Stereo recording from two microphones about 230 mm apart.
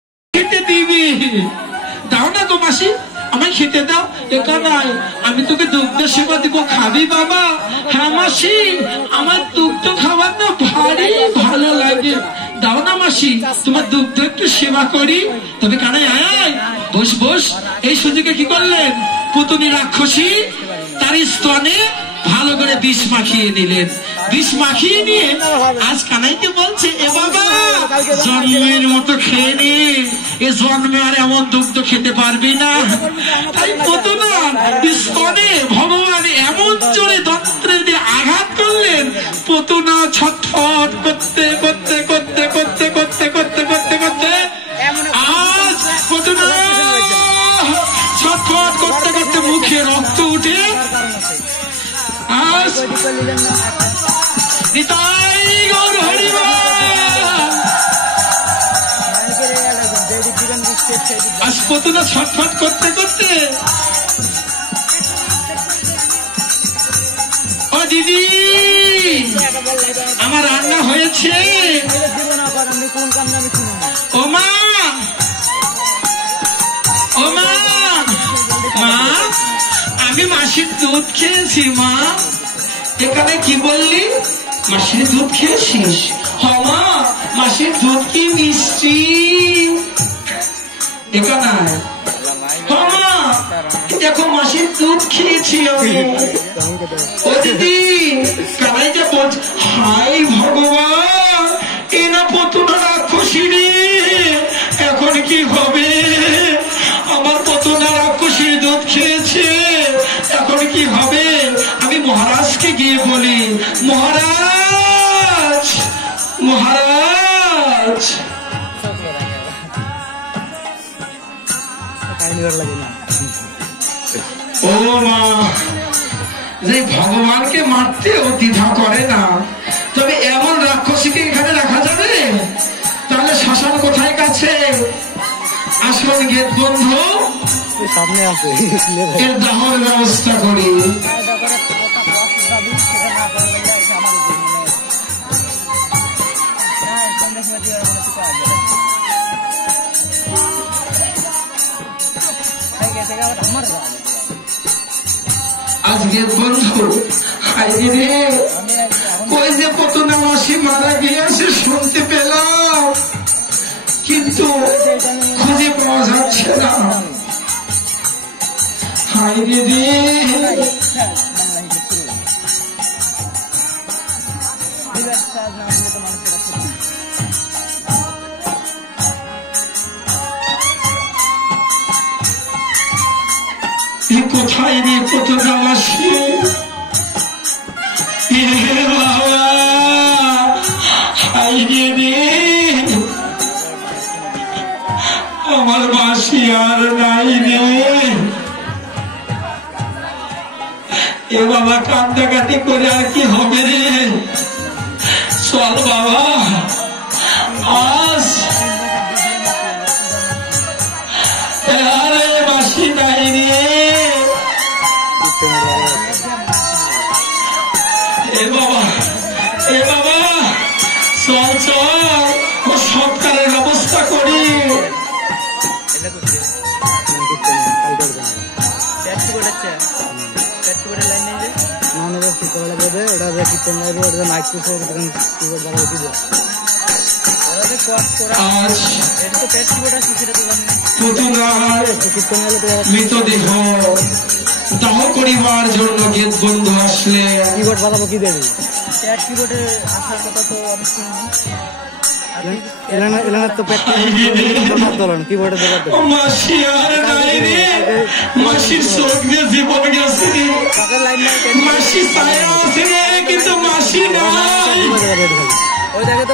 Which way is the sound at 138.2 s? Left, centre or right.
Left.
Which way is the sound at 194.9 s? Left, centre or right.
Right.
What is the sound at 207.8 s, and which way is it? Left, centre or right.
Music, centre.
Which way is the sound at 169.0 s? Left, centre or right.
Right.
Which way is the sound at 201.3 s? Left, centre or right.
Right.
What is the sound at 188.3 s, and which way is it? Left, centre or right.
Music, right.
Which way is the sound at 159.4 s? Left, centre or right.
Right.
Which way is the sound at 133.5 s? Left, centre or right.
Right.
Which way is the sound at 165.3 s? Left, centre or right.
Right.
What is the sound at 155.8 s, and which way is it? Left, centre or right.
Music, right.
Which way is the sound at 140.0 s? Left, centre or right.
Right.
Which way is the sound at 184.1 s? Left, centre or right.
Right.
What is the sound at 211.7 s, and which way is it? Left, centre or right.
Music, right.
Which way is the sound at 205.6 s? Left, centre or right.
Right.